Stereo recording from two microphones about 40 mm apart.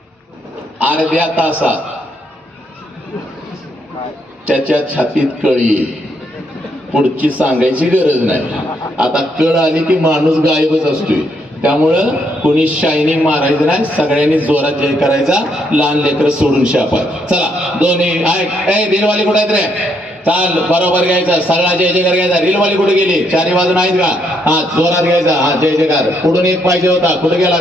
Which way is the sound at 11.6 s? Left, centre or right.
Right.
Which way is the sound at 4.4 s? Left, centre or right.
Right.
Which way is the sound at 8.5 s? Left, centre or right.
Right.